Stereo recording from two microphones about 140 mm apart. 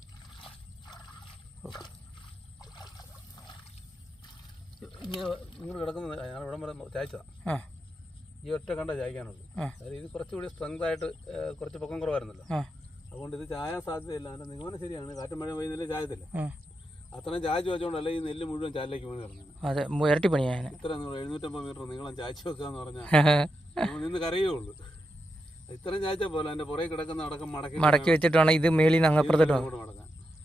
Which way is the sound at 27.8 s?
5° left (ahead or behind).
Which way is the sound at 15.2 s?
25° left (ahead or behind).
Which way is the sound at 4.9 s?
35° left (ahead or behind).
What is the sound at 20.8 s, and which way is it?
Speech, 35° left (ahead or behind).